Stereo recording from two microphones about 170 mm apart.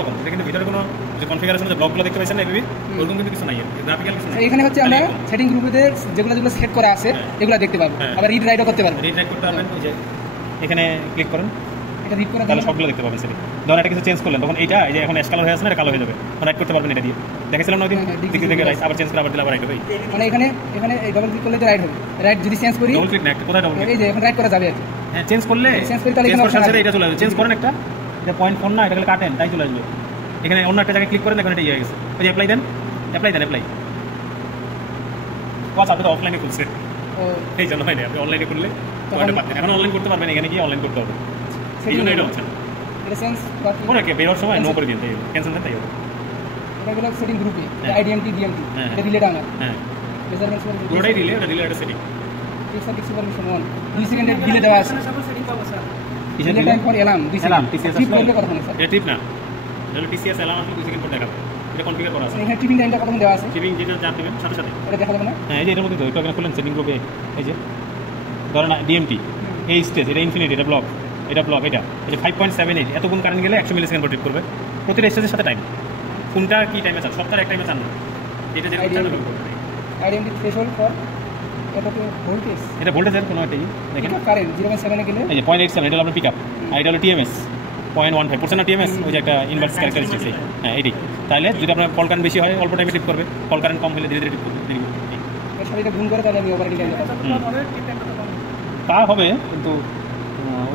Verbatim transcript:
কিন্তু ভিতরে কোনো যে কনফিগারেশন যে ব্লকগুলো দেখতে পাচ্ছেন না এভাবে ওরকম কিন্তু কিছু নাই গ্রাফিক্যাল কিছু নাই এখানে হচ্ছে আমরা সেটিং গ্রুপে যেগুলো যেগুলো সেট করা আছে এগুলো দেখতে পাবো আবার রিড রাইটও করতে পারবো রিড রাইট করতে পারবেন এই যে এখানে ক্লিক করেন এটা রিড করে তাহলে সবগুলো দেখতে পাবেন সেটি ধরুন এটা কিছু চেঞ্জ করলেন তখন এইটা এই যে এখন এস কালার হয়ে আছে না এটা কালো হয়ে যাবে রাইট করতে পারবেন এটা দিয়ে দেখেছিলাম না ওই দিক থেকে রাইট আবার চেঞ্জ করে আবার দিলে আবার রাইট হবে মানে এখানে এখানে এই ডাবল ক্লিক করলে তো রাইট হবে রাইট যদি চেঞ্জ করি ডাবল ক্লিক না একটা কোথায় ডাবল ক্লিক এই যে এখন রাইট করা যাবে হ্যাঁ চেঞ্জ করলে চেঞ্জ করতে তাহলে এখানে অপশন আছে এটা চলে আসবে চেঞ্জ করেন একটা এটা পয়েন্ট ফোর না এটা খালি কাটেন তাই চলে আসবে এখানে অন্য একটা জায়গায় ক্লিক করেন এখন এটা ইয়ে হয়ে গেছে ওই অ্যাপ্লাই দেন অ্যাপ্লাই দেন অ্যাপ্লাই ওয়াচ আপনি তো অফলাইনে খুলছে ও এই জন্য হয় না আপনি অনলাইনে করলে ওটা পাবেন এখন অনলাইন করতে পারবেন এখানে গিয়ে অনলাইন করতে হবে সেই জন্য এটা অপশন এটা সেন্স মনে কি বের হওয়ার সময় নো করে দিন তাই ক্যান্সেল দেন তাই হবে এটা হলো সেটিং গ্রুপে আইডিএমটি ডিএমটি এটা রিলেট আনা হ্যাঁ মেজারমেন্টস করে পুরোটাই রিলে এটা রিলে এটা setting fixer fix permission one দুই সেকেন্ডের ডিলে দেওয়া আছে সকল সেটিং পাবো sir delay time for alarm দুই সেকেন্ড টিপ করতে কথা না স্যার এটা টিপ না এটা টিসিএস অ্যালার্ম আপনি দুই সেকেন্ড পর দেখাবে এটা কনফিগার করা আছে এখানে টিপিং টাইমটা কতক্ষণ দেওয়া আছে টিপিং যেটা চাপ দিবেন সাথে সাথে এটা দেখা যাবে না হ্যাঁ এই যে এর মধ্যে তো একটু এখানে খুলেন সেটিং গ্রুপে এই যে ধরেন ডিএমটি এই স্টেজ এটা ইনফিনিটি এটা ব্লক এটা ব্লক এটা এই যে ফাইভ পয়েন্ট সেভেন এইট এত গুণ কারেন্ট গেলে একশো মিলি সেকেন্ড পর ট্রিপ করবে প্রতিটা স্টেজের সাথে টাইম কোনটা কি টাইমে চান সবটার এক টাইমে চান না এটা যে আইডিএমটি থ্রেশহোল্ড ফর এটা তো ভোল্টেজ এটা ভোল্টেজের কোনো এটাই দেখেন কারেন্ট জিরো পয়েন্ট সেভেন এ গেলে এই যে পয়েন্ট এইট সেভেন এটা আপনার পিকআপ আর এটা হলো TMS point one five percent না টিএমএস ওই যে একটা ইনভার্স ক্যারেক্টারিস্টিক্স হ্যাঁ এইটাই তাহলে যদি আপনার কল কারেন্ট বেশি হয় অল্প টাইমে টিপ করবে কল কারেন্ট কম হলে ধীরে ধীরে টিপ করবে এর সাথে এটা গুণ করে তাহলে আমি অপারেটিং টাইম তা হবে কিন্তু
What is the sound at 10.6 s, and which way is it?
Speech, 50° right (ahead or behind).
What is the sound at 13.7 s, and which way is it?
Speech, 45° right (ahead or behind).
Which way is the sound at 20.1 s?
65° left (ahead or behind).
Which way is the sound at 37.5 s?
65° right (ahead or behind).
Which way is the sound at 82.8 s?
55° right (ahead or behind).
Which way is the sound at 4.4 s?
70° left (ahead or behind).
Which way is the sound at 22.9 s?
65° right (ahead or behind).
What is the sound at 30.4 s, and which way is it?
A man's voice, 65° right (ahead or behind).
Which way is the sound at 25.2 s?
60° right (ahead or behind).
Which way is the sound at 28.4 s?
45° right (ahead or behind).